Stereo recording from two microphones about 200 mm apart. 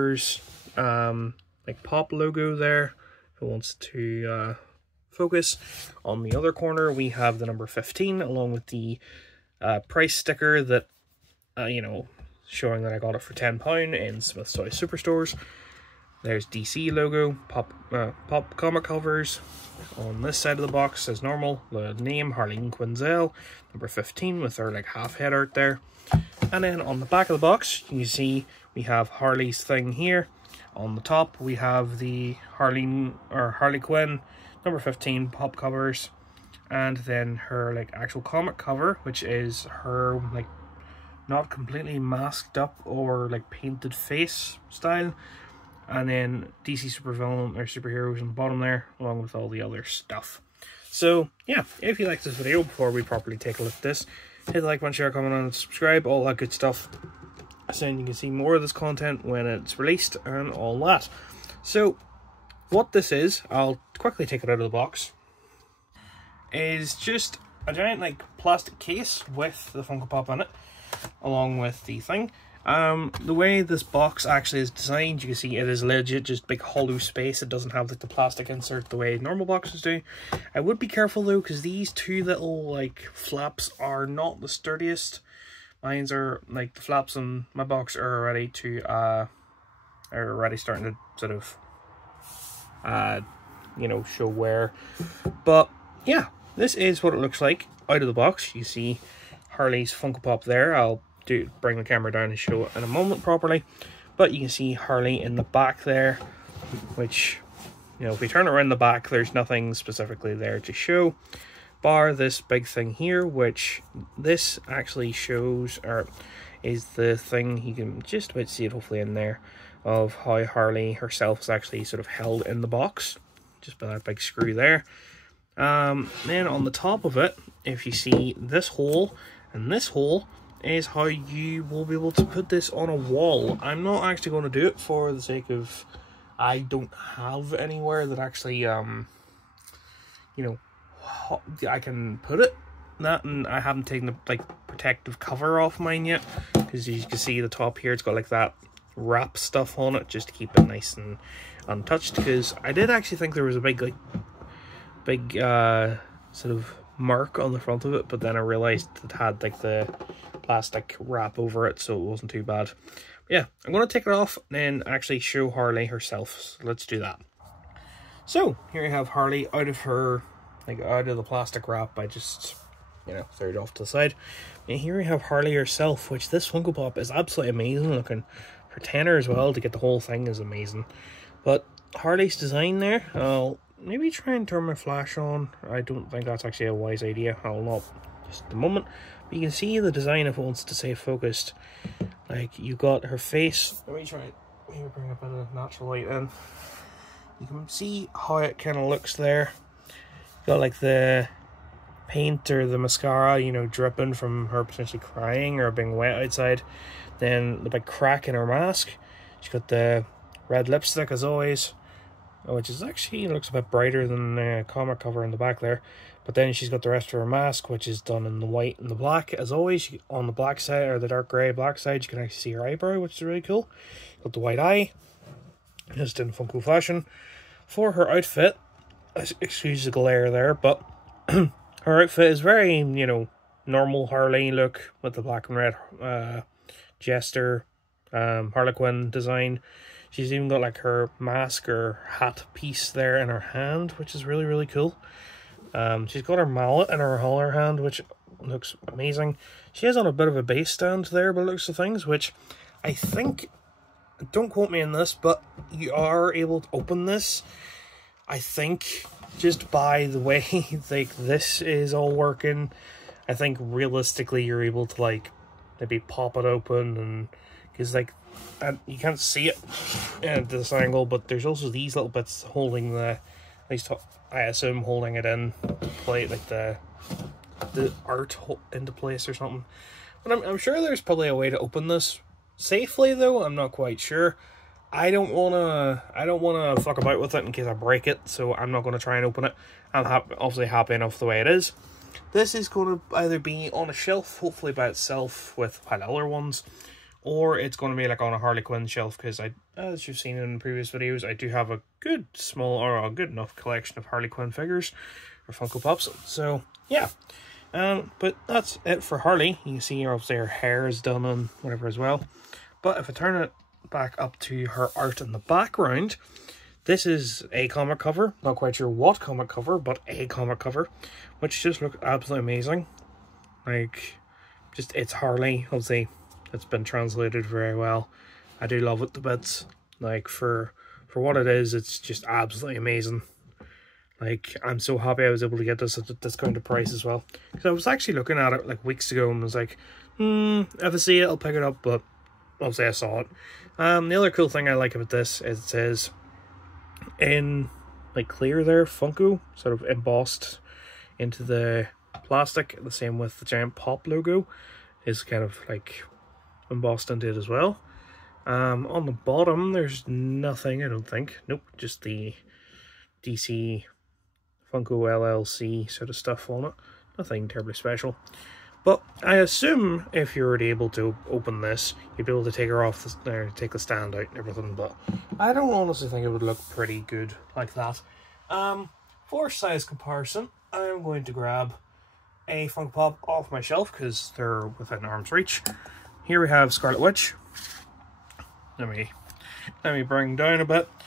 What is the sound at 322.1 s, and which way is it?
Speech, centre (ahead or behind).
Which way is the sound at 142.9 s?
10° right (ahead or behind).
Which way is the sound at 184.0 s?
Centre (ahead or behind).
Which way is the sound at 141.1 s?
20° right (ahead or behind).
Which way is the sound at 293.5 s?
15° right (ahead or behind).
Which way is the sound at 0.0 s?
5° left (ahead or behind).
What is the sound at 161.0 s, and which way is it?
Speech, 10° right (ahead or behind).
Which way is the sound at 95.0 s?
10° right (ahead or behind).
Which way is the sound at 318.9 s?
20° right (ahead or behind).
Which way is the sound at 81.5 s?
65° right (ahead or behind).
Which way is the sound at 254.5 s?
10° right (ahead or behind).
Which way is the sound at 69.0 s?
10° right (ahead or behind).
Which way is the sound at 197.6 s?
Centre (ahead or behind).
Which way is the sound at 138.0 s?
20° right (ahead or behind).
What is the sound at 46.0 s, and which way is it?
Speech, centre (ahead or behind).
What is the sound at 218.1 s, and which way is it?
Speech, centre (ahead or behind).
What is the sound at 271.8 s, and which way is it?
Speech, 40° right (ahead or behind).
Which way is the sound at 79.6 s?
70° right (ahead or behind).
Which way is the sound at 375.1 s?
20° right (ahead or behind).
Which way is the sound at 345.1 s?
Centre (ahead or behind).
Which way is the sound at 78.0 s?
25° right (ahead or behind).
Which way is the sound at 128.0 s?
20° left (ahead or behind).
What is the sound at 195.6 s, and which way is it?
Speech, 15° right (ahead or behind).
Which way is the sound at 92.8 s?
10° right (ahead or behind).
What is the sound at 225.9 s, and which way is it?
Speech, centre (ahead or behind).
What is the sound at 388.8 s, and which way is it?
Speech, centre (ahead or behind).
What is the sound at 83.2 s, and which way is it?
Speech, 5° right (ahead or behind).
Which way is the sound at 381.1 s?
15° right (ahead or behind).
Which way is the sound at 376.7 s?
10° right (ahead or behind).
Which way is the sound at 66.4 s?
Centre (ahead or behind).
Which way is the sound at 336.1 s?
20° right (ahead or behind).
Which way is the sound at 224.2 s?
Centre (ahead or behind).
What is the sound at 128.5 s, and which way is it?
Speech, 5° left (ahead or behind).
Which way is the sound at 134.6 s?
25° right (ahead or behind).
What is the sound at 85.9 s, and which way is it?
Speech, 10° right (ahead or behind).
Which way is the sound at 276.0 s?
Centre (ahead or behind).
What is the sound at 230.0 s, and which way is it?
Speech, centre (ahead or behind).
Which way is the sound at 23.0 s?
5° left (ahead or behind).